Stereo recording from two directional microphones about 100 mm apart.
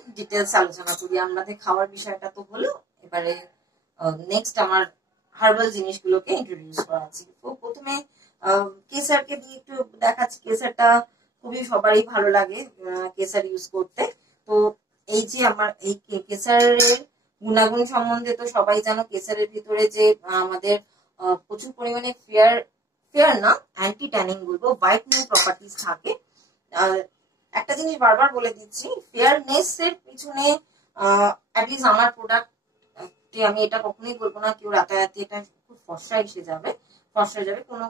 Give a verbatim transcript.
Details আলোচনা করি। আমাদের খাওয়ার বিষয়টা তো হলো, এবারে নেক্সট আমার হার্বাল জিনিসগুলোকে ইন্ট্রোডিউস করা আছে। তো প্রথমে কেসারকে দিয়ে একটু দেখাচ্ছি। কেসারটা খুবই সবারই ভালো লাগে কেসার ইউজ করতে। তো এই যে আমার এই কেসারের গুণাগুণ সম্বন্ধে তো সবাই জানো। কেসারের ভিতরে যে আমাদের প্রচুর পরিমাণে ফেয়ার ফেয়ার না অ্যান্টি ট্যানিং বলবো, হোয়াইটনিং প্রপার্টিস থাকে। একটা জিনিস বারবার বলে দিচ্ছি, ফেয়ারনেস এর পিছনে অ্যাটলিস্ট আমার প্রোডাক্ট আমি এটা কখনোই বলবো না কেউ রাতারাতি এটা খুব ফর্সা এসে যাবে, ফর্সা যাবে, কোনো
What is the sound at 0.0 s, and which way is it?
A woman's voice, 35° right (ahead or behind).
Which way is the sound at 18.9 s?
35° right (ahead or behind).